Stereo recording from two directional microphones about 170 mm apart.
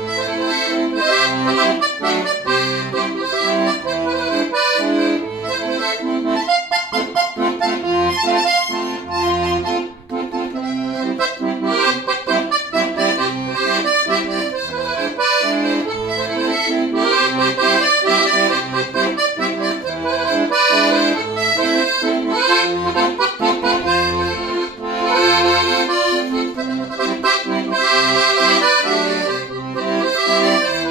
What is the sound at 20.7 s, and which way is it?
Accordion, centre (ahead or behind).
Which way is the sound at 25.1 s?
15° left (ahead or behind).